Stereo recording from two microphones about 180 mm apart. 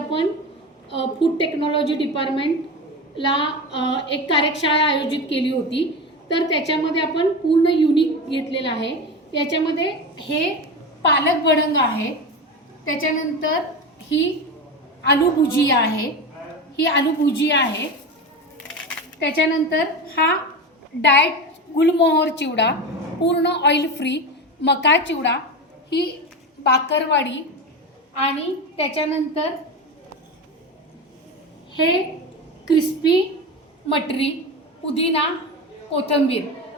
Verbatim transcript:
आपण food technology डिपार्टमेंटला एक कार्यशाळा आयोजित केली होती, तर त्याच्यामध्ये आपण पूर्ण युनिक घेतलेलं आहे। याच्यामध्ये हे पालक भडंग आहे, त्याच्यानंतर ही आलू भुजिया आहे, ही आलू भुजिया आहे, त्याच्यानंतर हा डाएट गुलमोहर चिवडा पूर्ण ऑइल फ्री, मका चिवडा, ही बाकरवाडी, आणि त्याच्यानंतर हे क्रिस्पी मटरी, पुदिना, कोथिंबीर,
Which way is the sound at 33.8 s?
30° left (ahead or behind).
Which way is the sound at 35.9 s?
35° left (ahead or behind).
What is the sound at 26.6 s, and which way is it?
A woman's voice, 70° left (ahead or behind).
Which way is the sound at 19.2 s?
65° left (ahead or behind).